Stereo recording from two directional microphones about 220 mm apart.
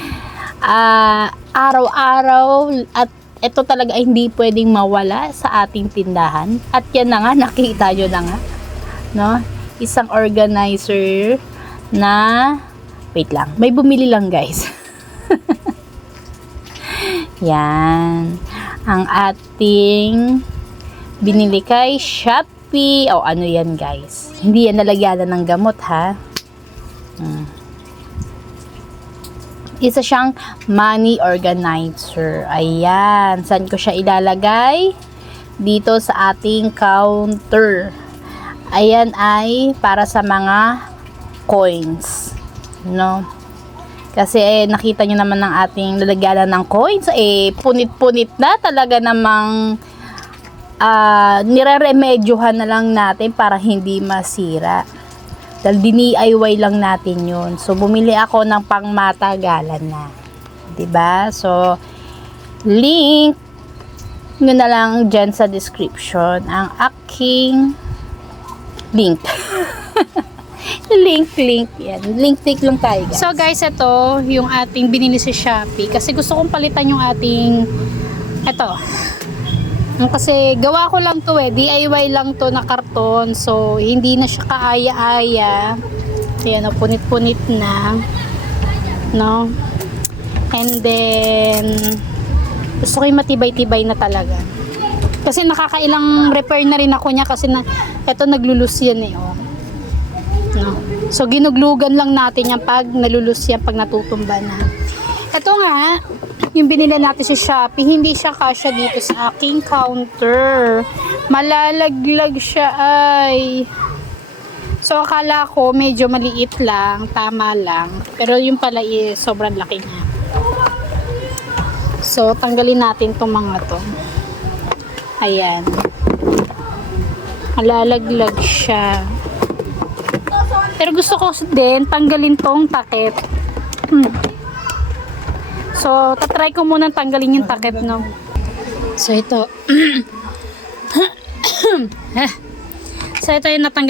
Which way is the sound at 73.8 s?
25° right (ahead or behind).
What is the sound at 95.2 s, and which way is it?
A woman's voice, 15° right (ahead or behind).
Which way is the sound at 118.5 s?
20° left (ahead or behind).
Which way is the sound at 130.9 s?
5° right (ahead or behind).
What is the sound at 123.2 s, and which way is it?
A woman's voice, 10° right (ahead or behind).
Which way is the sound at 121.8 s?
15° right (ahead or behind).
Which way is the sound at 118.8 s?
5° right (ahead or behind).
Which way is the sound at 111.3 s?
5° right (ahead or behind).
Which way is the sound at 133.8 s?
30° right (ahead or behind).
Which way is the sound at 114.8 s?
10° right (ahead or behind).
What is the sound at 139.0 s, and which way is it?
A woman's voice, 15° left (ahead or behind).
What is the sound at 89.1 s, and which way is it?
A woman's voice, 15° right (ahead or behind).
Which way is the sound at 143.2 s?
20° right (ahead or behind).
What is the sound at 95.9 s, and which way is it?
A woman's voice, 20° right (ahead or behind).